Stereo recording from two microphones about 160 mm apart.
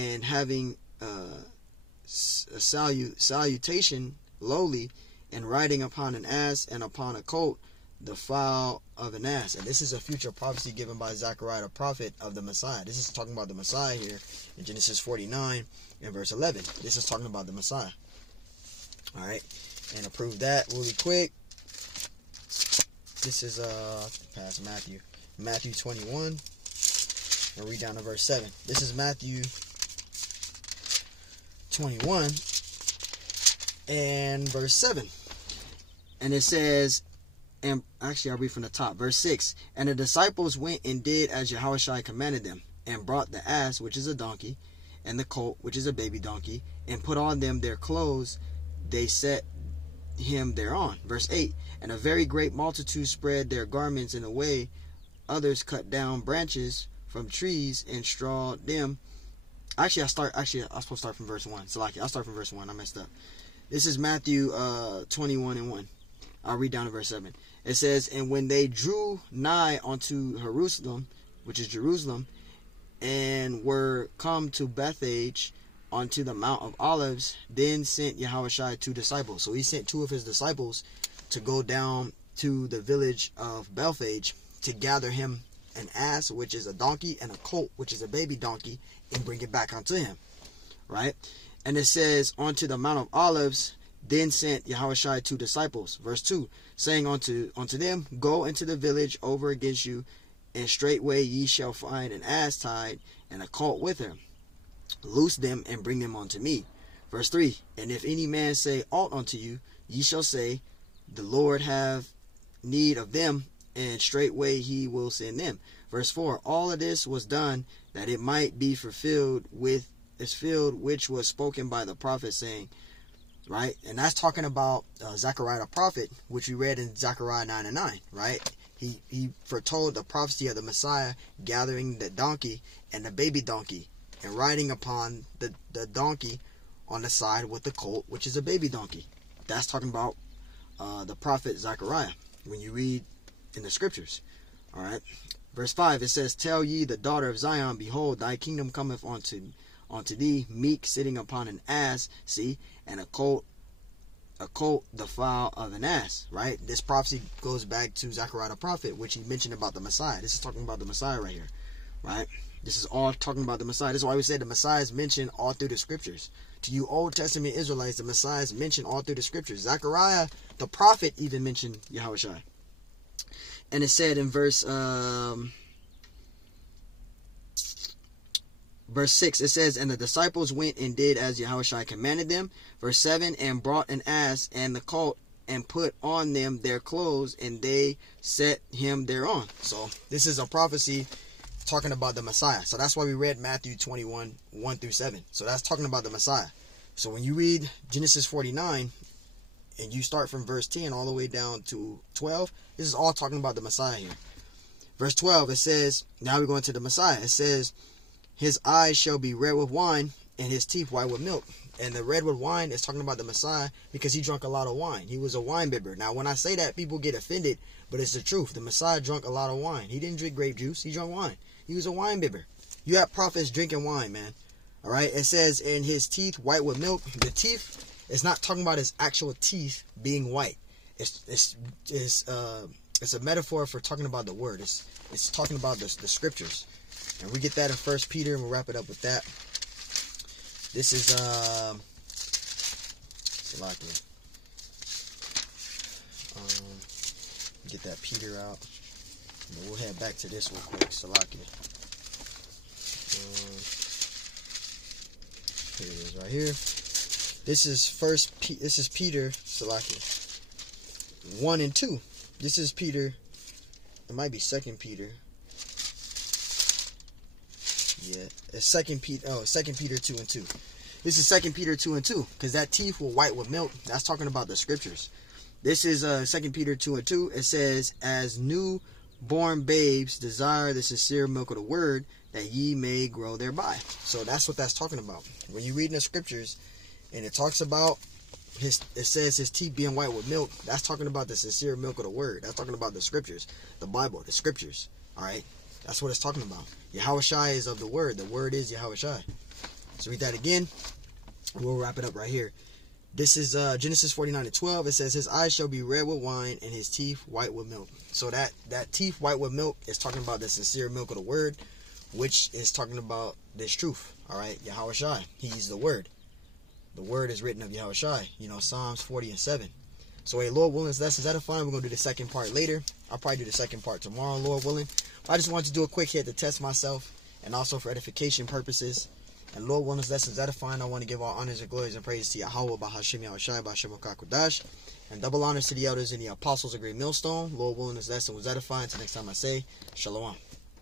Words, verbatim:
and having uh, a salu salutation lowly, and riding upon an ass and upon a colt, the foal of an ass. And this is a future prophecy given by Zechariah the prophet of the Messiah. This is talking about the Messiah here in Genesis forty-nine and verse eleven. This is talking about the Messiah. All right, and to prove that really quick, this is uh past Matthew, Matthew twenty-one, and read down to verse seven. This is Matthew twenty-one and verse seven, and it says, and actually I'll read from the top, verse six. And the disciples went and did as Yahushua commanded them, and brought the ass, which is a donkey, and the colt, which is a baby donkey, and put on them their clothes. They set him thereon. Verse eight. And a very great multitude spread their garments in the way. Others cut down branches from trees and strawed them. Actually, I start. Actually, I was supposed to start from verse one. So like, I'll start from verse one. I messed up. This is Matthew uh, twenty-one and one. I'll read down to verse seven. It says, and when they drew nigh unto Jerusalem, which is Jerusalem, and were come to Bethphage, unto the Mount of Olives, then sent Yahushua two disciples. So he sent two of his disciples to go down to the village of Bethphage to gather him an ass, which is a donkey, and a colt, which is a baby donkey, and bring it back unto him. Right? And it says, unto the Mount of Olives, then sent Yahushua two disciples. Verse two, saying unto, unto them, go into the village over against you, and straightway ye shall find an ass tied, and a colt with her. Loose them and bring them unto me. Verse three, and if any man say aught unto you, ye shall say, the Lord have need of them, and straightway he will send them. Verse four, all of this was done that it might be fulfilled with is filled which was spoken by the prophet, saying, right? And that's talking about uh, Zechariah the prophet, which we read in Zechariah nine and nine, right? He, he foretold the prophecy of the Messiah gathering the donkey and the baby donkey, and riding upon the, the donkey on the side with the colt, which is a baby donkey. That's talking about uh, the prophet Zechariah when you read in the scriptures. All right. Verse five, it says, tell ye the daughter of Zion, behold, thy kingdom cometh unto, unto thee, meek, sitting upon an ass, see, and a colt, a colt, the foal of an ass. Right. This prophecy goes back to Zechariah the prophet, which he mentioned about the Messiah. This is talking about the Messiah right here. Right. This is all talking about the Messiah. This is why we say the Messiah is mentioned all through the scriptures. To you Old Testament Israelites, the Messiah is mentioned all through the scriptures. Zechariah, the prophet, even mentioned Yahushua. And it said in verse um, verse six, it says, and the disciples went and did as Yahushua commanded them. Verse seven, and brought an ass and the colt, and put on them their clothes, and they set him thereon. So this is a prophecy talking about the Messiah. So that's why we read Matthew twenty-one, one through seven. So that's talking about the Messiah. So when you read Genesis forty-nine, and you start from verse ten all the way down to twelve, this is all talking about the Messiah here. Verse twelve, it says, now we're going to the Messiah. It says, his eyes shall be red with wine, and his teeth white with milk. And the red with wine is talking about the Messiah because he drank a lot of wine. He was a wine bibber. Now, when I say that, people get offended, but it's the truth. The Messiah drank a lot of wine. He didn't drink grape juice. He drank wine. He was a wine bibber. You have prophets drinking wine, man. All right? It says, and his teeth white with milk. The teeth is not talking about his actual teeth being white. It's it's it's uh it's a metaphor for talking about the word. It's it's talking about the, the scriptures. And we get that in First Peter, and we'll wrap it up with that. This is uh, um, get that Peter out. We'll head back to this real quick. Salakia. Um, here it is, right here. This is first. P this is Peter. Salakia. One and two. This is Peter. It might be Second Peter. Yeah, it's Second Peter. Oh, Second Peter two and two. This is Second Peter two and two, because that teeth will white with milk. That's talking about the scriptures. This is uh Second Peter two and two. It says, "As newborn babes desire the sincere milk of the word, that ye may grow thereby." So that's what that's talking about. When you read in the scriptures, and it talks about his, it says his teeth being white with milk. That's talking about the sincere milk of the word. That's talking about the scriptures, the Bible, the scriptures. All right. That's what it's talking about. Yahushua is of the word. The word is Yahushua. So read that again. We'll wrap it up right here. This is uh, Genesis forty-nine and twelve. It says, his eyes shall be red with wine, and his teeth white with milk. So that, that teeth white with milk is talking about the sincere milk of the word, which is talking about this truth. All right, Yahushua. He's the word. The word is written of Yahushua. You know, Psalms forty and seven. So, hey, Lord willing, that's edifying. We're going to do the second part later. I'll probably do the second part tomorrow, Lord willing. I just wanted to do a quick hit to test myself and also for edification purposes. And Lord willing, lessons edifying. I want to give all honors and glories and praise to Yahweh, Bahashim Yahushai, Bahashim HaKadosh, and double honors to the elders and the apostles of Great Millstone. Lord willing, this lesson was edifying. Until next time I say, Shalom.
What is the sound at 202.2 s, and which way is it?
Speech, 40° right (ahead or behind).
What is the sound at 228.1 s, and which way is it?
Speech, 30° right (ahead or behind).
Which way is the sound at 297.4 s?
35° right (ahead or behind).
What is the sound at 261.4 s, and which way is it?
Speech, 35° right (ahead or behind).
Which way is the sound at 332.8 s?
35° right (ahead or behind).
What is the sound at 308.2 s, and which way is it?
Speech, 25° right (ahead or behind).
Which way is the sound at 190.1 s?
35° right (ahead or behind).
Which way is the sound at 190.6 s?
20° right (ahead or behind).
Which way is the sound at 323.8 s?
35° right (ahead or behind).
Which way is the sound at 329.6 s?
20° right (ahead or behind).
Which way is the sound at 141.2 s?
30° right (ahead or behind).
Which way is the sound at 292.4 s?
35° right (ahead or behind).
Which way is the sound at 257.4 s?
40° right (ahead or behind).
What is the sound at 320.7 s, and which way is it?
Speech, 35° right (ahead or behind).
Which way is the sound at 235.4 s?
35° right (ahead or behind).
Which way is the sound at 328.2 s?
40° right (ahead or behind).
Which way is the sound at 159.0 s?
25° right (ahead or behind).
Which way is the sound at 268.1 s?
40° right (ahead or behind).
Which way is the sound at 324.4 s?
20° right (ahead or behind).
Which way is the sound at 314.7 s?
35° right (ahead or behind).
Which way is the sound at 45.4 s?
25° right (ahead or behind).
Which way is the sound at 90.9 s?
30° right (ahead or behind).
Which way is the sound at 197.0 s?
35° right (ahead or behind).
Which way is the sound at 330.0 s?
35° right (ahead or behind).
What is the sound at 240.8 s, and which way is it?
Speech, 40° right (ahead or behind).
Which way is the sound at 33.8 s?
25° right (ahead or behind).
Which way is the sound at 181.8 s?
25° right (ahead or behind).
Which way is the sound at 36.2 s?
25° right (ahead or behind).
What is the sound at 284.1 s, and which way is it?
Speech, 40° right (ahead or behind).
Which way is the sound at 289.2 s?
35° right (ahead or behind).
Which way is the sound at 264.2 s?
35° right (ahead or behind).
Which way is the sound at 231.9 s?
35° right (ahead or behind).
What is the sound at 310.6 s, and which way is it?
Speech, 40° right (ahead or behind).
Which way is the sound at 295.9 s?
40° right (ahead or behind).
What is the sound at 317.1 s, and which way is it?
Speech, 35° right (ahead or behind).